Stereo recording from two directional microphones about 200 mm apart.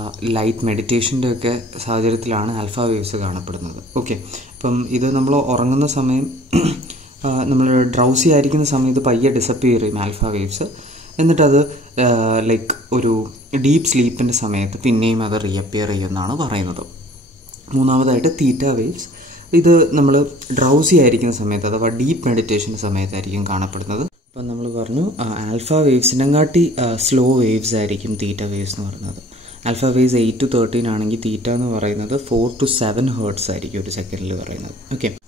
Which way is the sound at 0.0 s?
25° right (ahead or behind).